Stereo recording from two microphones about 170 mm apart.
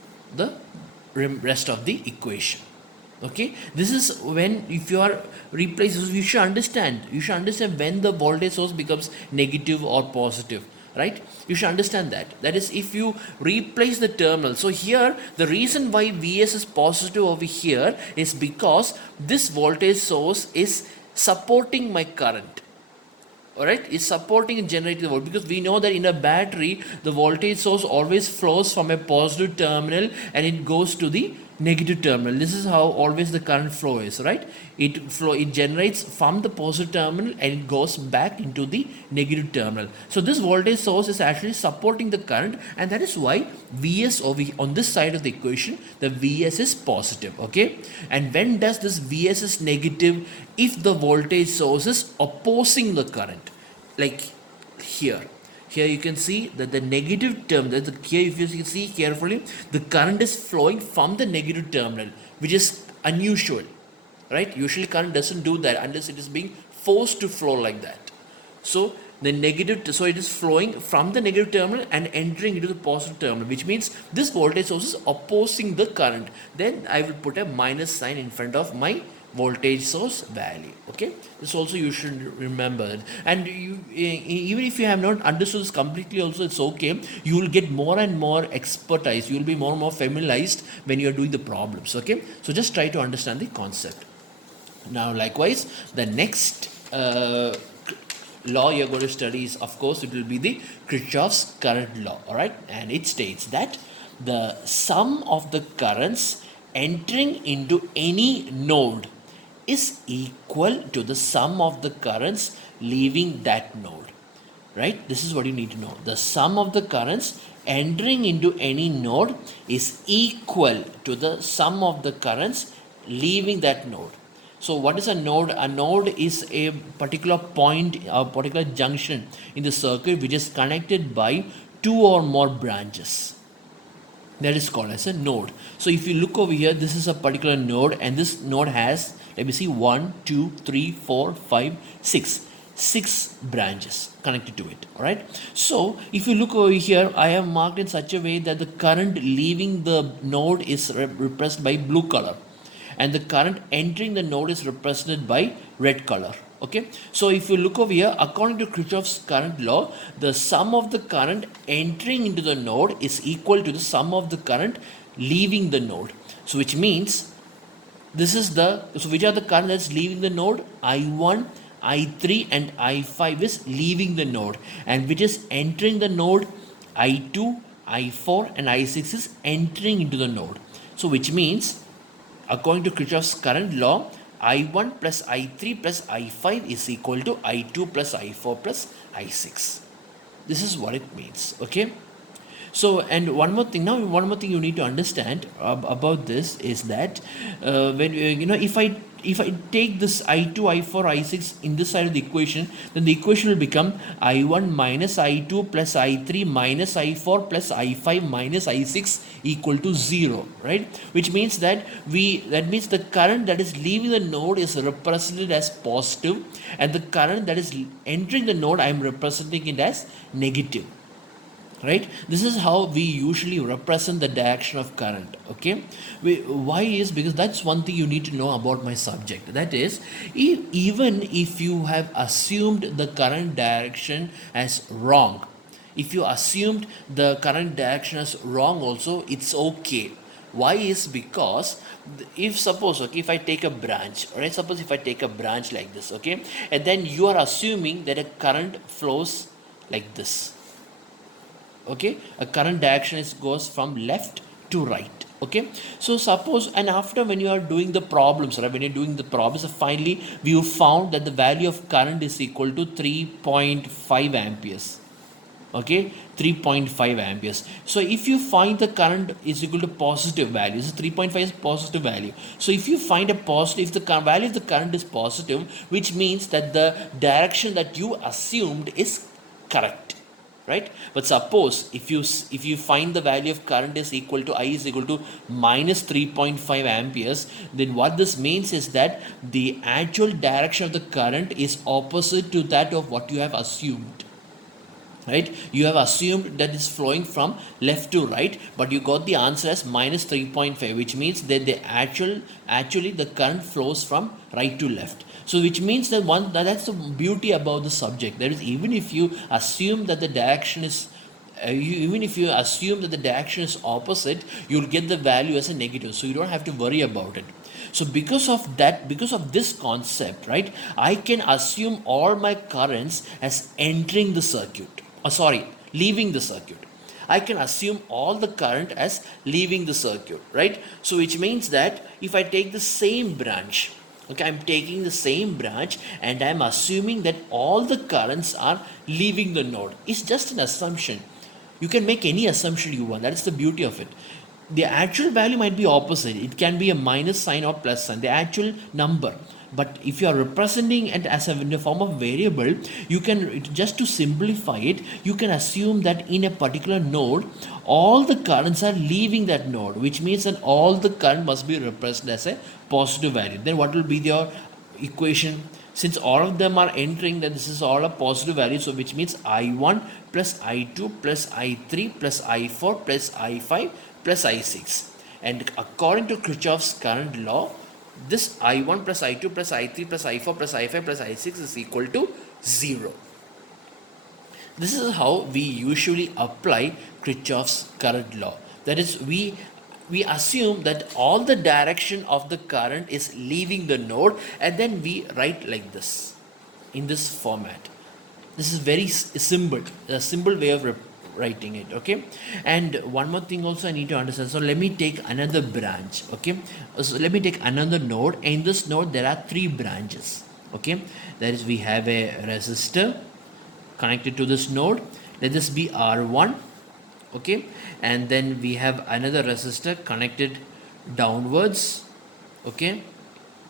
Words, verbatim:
the rest of the equation. Okay, this is when, if you are replacing, you should understand, you should understand when the voltage source becomes negative or positive, right? You should understand that. That is, if you replace the terminal. So here, the reason why V S is positive over here is because this voltage source is supporting my current. Alright, it's supporting and generating the voltage, because we know that in a battery, the voltage source always flows from a positive terminal and it goes to the negative terminal. This is how always the current flow is, right? It flow, it generates from the positive terminal and it goes back into the negative terminal. So this voltage source is actually supporting the current, and that is why V S over on this side of the equation, the V S is positive, okay? And when does this V S is negative? If the voltage source is opposing the current, like here. Here you can see that the negative term, that the, here if you see carefully, the current is flowing from the negative terminal, which is unusual, right? Usually current doesn't do that unless it is being forced to flow like that. So the negative, so it is flowing from the negative terminal and entering into the positive terminal, which means this voltage source is opposing the current. Then I will put a minus sign in front of my voltage source value. Okay, this also you should remember it. And you, even if you have not understood this completely also, it's okay. You will get more and more expertise, you will be more and more familiarized when you are doing the problems. Okay, so just try to understand the concept. Now likewise, the next uh, law you're going to study is, of course, it will be the Kirchhoff's current law. All right, and it states that the sum of the currents entering into any node is equal to the sum of the currents leaving that node, right? This is what you need to know. The sum of the currents entering into any node is equal to the sum of the currents leaving that node. So what is a node? A node is a particular point, a particular junction in the circuit which is connected by two or more branches. That is called as a node. So if you look over here, this is a particular node, and this node has, let me see, one, two, three, four, five, six. Six branches connected to it. Alright. So if you look over here, I have marked in such a way that the current leaving the node is represented by blue color, and the current entering the node is represented by red color. Okay, so if you look over here, according to Kirchhoff's current law, the sum of the current entering into the node is equal to the sum of the current leaving the node. So which means this is the, so which are the current that's leaving the node? I one, I three and I five is leaving the node, and which is entering the node? I two, I four and I six is entering into the node. So which means, according to Kirchhoff's current law, I one plus I three plus I five is equal to I two plus I four plus I six. This is what it means. Okay. So, and one more thing, now one more thing you need to understand uh, about this is that uh, when, uh, you know, if I, if I take this I two, I four, I six in this side of the equation, then the equation will become I one minus I two plus I three minus I four plus I five minus I six equal to zero, right? Which means that we, that means the current that is leaving the node is represented as positive, and the current that is entering the node, I am representing it as negative. right? This is how we usually represent the direction of current. Okay, we, why is because that's one thing you need to know about my subject. That is, if, even if you have assumed the current direction as wrong, if you assumed the current direction as wrong also, it's okay. Why is because if suppose, okay, if I take a branch, right, suppose if I take a branch like this, okay, and then you are assuming that a current flows like this. Okay, a current direction is goes from left to right. Okay, so suppose, and after when you are doing the problems, right, when you're doing the problems, finally we found that the value of current is equal to three point five amperes. Okay, three point five amperes. So if you find the current is equal to positive value, so three point five is positive value. So if you find a positive, if the value of the current is positive, which means that the direction that you assumed is correct. Right? But suppose if you if you find the value of current is equal to I is equal to minus three point five amperes, then what this means is that the actual direction of the current is opposite to that of what you have assumed. Right? You have assumed that it's flowing from left to right, but you got the answer as minus three point five, which means that the actual actually the current flows from right to left. So which means that one that that's the beauty about the subject. That is, even if you assume that the direction is uh, you, even if you assume that the direction is opposite, you'll get the value as a negative. So you don't have to worry about it. So because of that, because of this concept, right, I can assume all my currents as entering the circuit. Oh, sorry, leaving the circuit. I can assume all the current as leaving the circuit, right? So which means that if I take the same branch, okay, I'm taking the same branch and I'm assuming that all the currents are leaving the node. It's just an assumption. You can make any assumption you want. That's the beauty of it. The actual value might be opposite. It can be a minus sign or plus sign, the actual number. But if you are representing it as a, in the form of variable, you can, just to simplify it, you can assume that in a particular node, all the currents are leaving that node, which means that all the current must be represented as a positive value. Then what will be your equation? Since all of them are entering, then this is all a positive value. So which means I one plus I two plus I three plus I four plus I five plus I six. And according to Kirchhoff's current law, this I one plus I two plus I three plus I four plus I five plus I six is equal to zero. This is how we usually apply Kirchhoff's current law. That is, we we assume that all the direction of the current is leaving the node, and then we write like this in this format. This is very simple, a simple way of writing it. Okay, and one more thing also I need to understand. So let me take another branch. Okay, so let me take another node. In this node there are three branches. Okay, that is, we have a resistor connected to this node. Let this be R one. Okay, and then we have another resistor connected downwards. Okay,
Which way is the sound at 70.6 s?
65° right (ahead or behind).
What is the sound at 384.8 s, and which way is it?
Speech, 45° right (ahead or behind).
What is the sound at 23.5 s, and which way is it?
Speech, 60° right (ahead or behind).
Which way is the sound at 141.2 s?
45° right (ahead or behind).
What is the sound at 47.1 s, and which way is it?
Speech, 55° right (ahead or behind).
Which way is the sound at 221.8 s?
45° right (ahead or behind).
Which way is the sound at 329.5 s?
45° right (ahead or behind).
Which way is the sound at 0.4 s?
55° right (ahead or behind).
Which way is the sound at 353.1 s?
40° right (ahead or behind).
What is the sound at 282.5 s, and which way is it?
Speech, 40° right (ahead or behind).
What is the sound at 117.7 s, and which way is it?
Speech, 40° right (ahead or behind).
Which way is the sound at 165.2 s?
45° right (ahead or behind).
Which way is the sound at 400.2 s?
45° right (ahead or behind).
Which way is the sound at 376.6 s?
45° right (ahead or behind).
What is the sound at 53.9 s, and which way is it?
A man's voice, 70° right (ahead or behind).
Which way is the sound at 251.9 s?
45° right (ahead or behind).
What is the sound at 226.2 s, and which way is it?
Speech, 45° right (ahead or behind).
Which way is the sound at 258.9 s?
35° right (ahead or behind).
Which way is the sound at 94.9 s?
45° right (ahead or behind).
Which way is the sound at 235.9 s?
50° right (ahead or behind).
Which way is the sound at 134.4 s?
45° right (ahead or behind).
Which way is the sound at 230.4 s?
45° right (ahead or behind).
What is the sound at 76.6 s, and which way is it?
A man's voice, 65° right (ahead or behind).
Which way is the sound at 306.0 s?
40° right (ahead or behind).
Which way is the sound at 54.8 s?
60° right (ahead or behind).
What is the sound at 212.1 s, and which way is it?
Speech, 40° right (ahead or behind).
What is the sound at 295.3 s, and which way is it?
Speech, 40° right (ahead or behind).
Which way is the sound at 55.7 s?
65° right (ahead or behind).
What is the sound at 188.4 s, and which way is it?
Speech, 45° right (ahead or behind).